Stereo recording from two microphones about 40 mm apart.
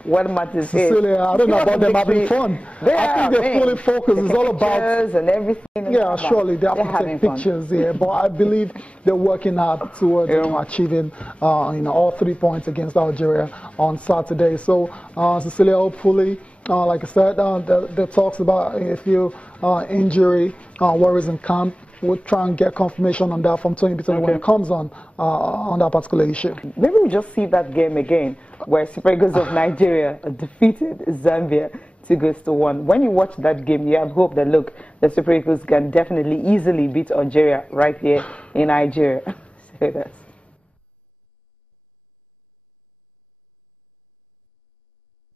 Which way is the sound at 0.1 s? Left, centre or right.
Left.